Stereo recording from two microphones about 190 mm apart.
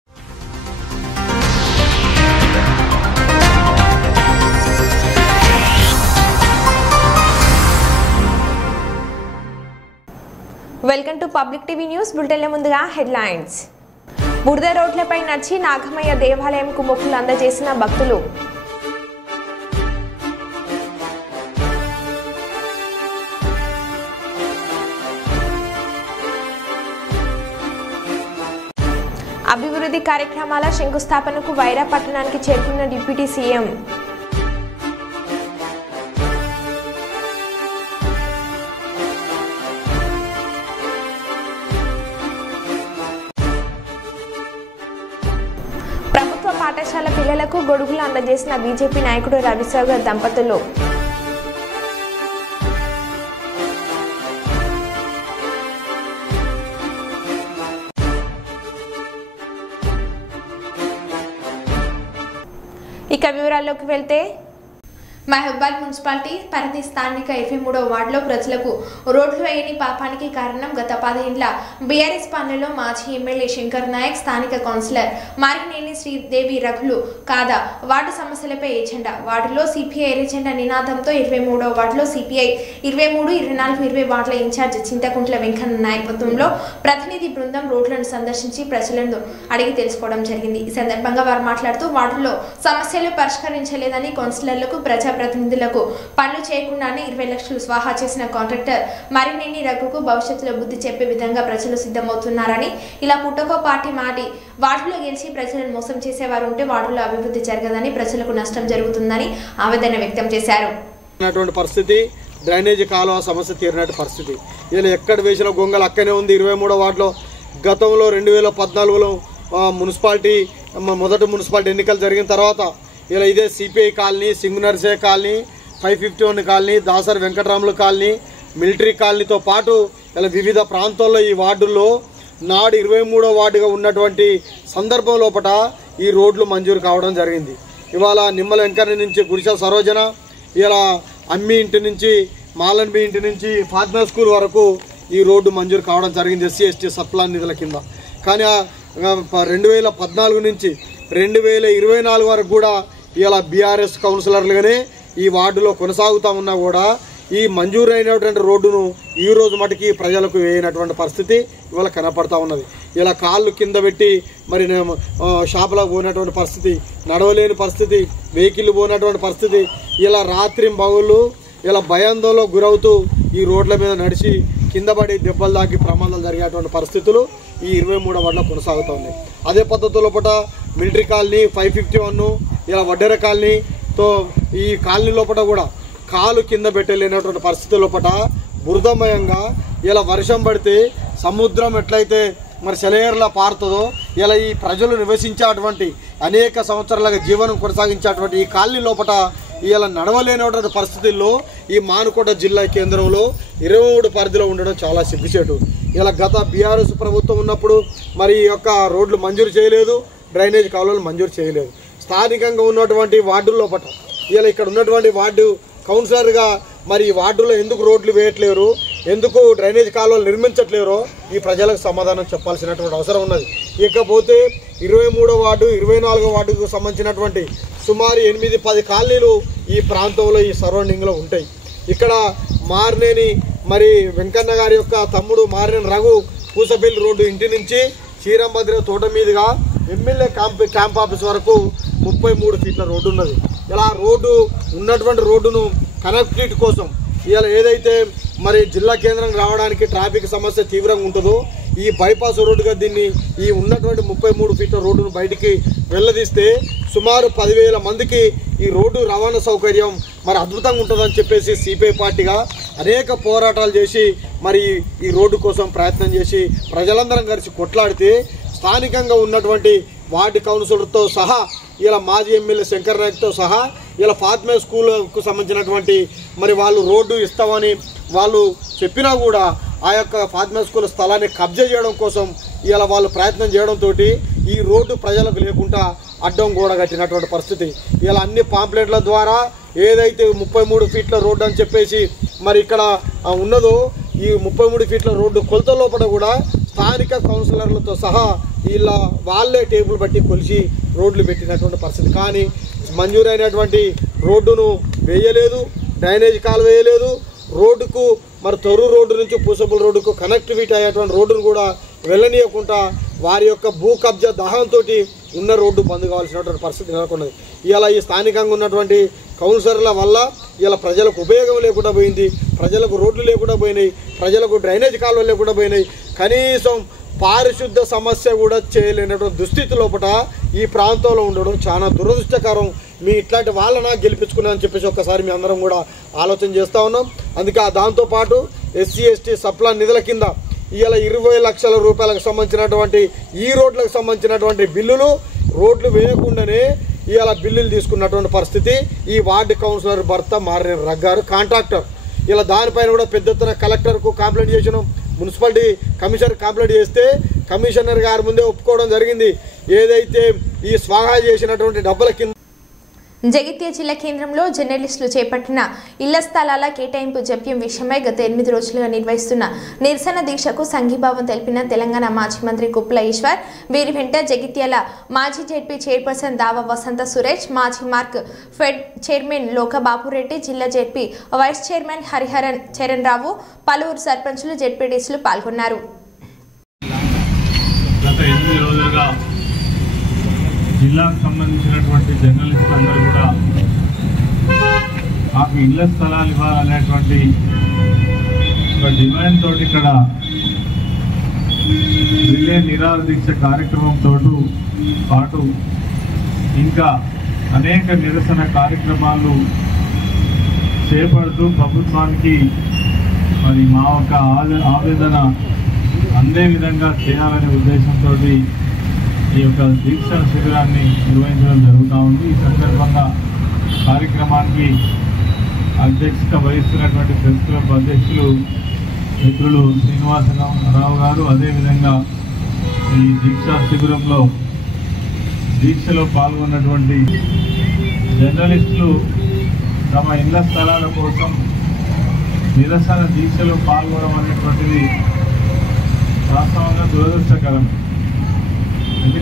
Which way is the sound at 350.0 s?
30° right (ahead or behind).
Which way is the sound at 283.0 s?
20° right (ahead or behind).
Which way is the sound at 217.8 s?
5° right (ahead or behind).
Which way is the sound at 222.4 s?
5° right (ahead or behind).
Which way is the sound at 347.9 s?
30° right (ahead or behind).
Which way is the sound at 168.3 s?
25° right (ahead or behind).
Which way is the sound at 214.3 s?
40° right (ahead or behind).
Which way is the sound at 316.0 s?
30° right (ahead or behind).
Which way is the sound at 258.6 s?
25° right (ahead or behind).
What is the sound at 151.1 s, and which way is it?
A man's voice, 30° right (ahead or behind).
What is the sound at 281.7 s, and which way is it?
Speech, 20° right (ahead or behind).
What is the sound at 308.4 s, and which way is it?
Speech, 35° right (ahead or behind).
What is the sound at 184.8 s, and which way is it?
Speech, 30° right (ahead or behind).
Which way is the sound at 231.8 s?
20° right (ahead or behind).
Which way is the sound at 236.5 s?
35° right (ahead or behind).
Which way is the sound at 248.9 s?
30° right (ahead or behind).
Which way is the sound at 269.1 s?
40° right (ahead or behind).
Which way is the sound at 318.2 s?
30° right (ahead or behind).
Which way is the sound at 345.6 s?
25° right (ahead or behind).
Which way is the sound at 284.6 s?
25° right (ahead or behind).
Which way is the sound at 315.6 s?
20° right (ahead or behind).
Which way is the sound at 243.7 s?
20° right (ahead or behind).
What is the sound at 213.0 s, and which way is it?
Speech, 30° right (ahead or behind).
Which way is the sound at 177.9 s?
30° right (ahead or behind).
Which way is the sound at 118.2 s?
30° right (ahead or behind).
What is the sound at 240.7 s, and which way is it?
Speech, 15° right (ahead or behind).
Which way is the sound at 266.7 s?
35° right (ahead or behind).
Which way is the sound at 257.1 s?
20° right (ahead or behind).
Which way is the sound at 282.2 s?
40° right (ahead or behind).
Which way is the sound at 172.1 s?
25° right (ahead or behind).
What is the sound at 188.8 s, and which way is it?
Speech, 30° right (ahead or behind).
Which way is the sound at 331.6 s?
30° right (ahead or behind).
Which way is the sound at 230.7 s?
35° right (ahead or behind).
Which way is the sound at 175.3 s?
30° right (ahead or behind).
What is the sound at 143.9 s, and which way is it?
A man's voice, 35° right (ahead or behind).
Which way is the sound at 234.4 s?
35° right (ahead or behind).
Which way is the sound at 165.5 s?
35° right (ahead or behind).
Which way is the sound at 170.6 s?
20° right (ahead or behind).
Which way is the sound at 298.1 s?
35° right (ahead or behind).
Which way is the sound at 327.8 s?
30° right (ahead or behind).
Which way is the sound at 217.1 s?
20° right (ahead or behind).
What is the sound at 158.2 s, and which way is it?
A man's voice, 20° right (ahead or behind).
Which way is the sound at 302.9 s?
30° right (ahead or behind).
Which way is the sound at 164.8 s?
35° right (ahead or behind).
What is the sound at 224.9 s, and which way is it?
A man's voice, 5° right (ahead or behind).